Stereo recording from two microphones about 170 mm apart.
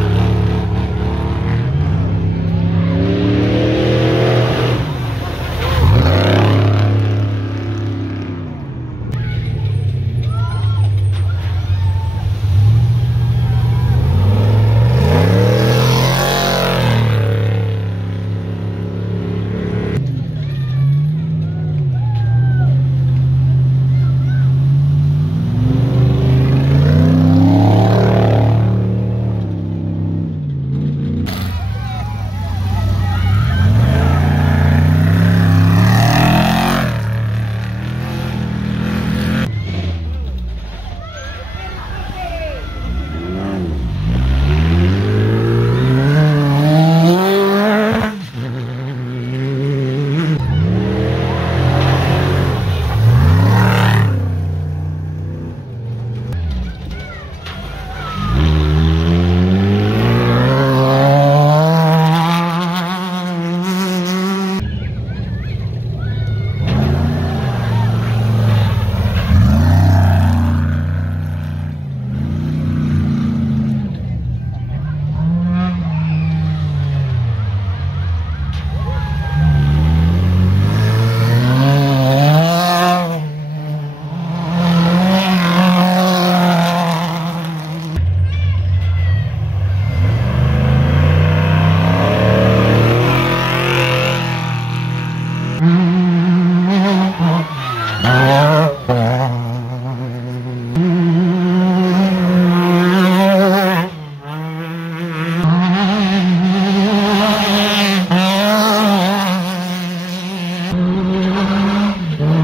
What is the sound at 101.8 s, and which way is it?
Vehicle, 20° right (ahead or behind).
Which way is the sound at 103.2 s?
20° right (ahead or behind).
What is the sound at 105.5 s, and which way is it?
Vehicle, 20° right (ahead or behind).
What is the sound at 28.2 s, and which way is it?
Vehicle, centre (ahead or behind).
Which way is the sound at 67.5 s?
5° right (ahead or behind).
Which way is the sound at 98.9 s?
15° left (ahead or behind).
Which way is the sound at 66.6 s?
10° right (ahead or behind).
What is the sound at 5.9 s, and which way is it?
Vehicle, 20° right (ahead or behind).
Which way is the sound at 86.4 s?
5° right (ahead or behind).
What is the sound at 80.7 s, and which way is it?
Vehicle, 15° right (ahead or behind).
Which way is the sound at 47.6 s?
10° right (ahead or behind).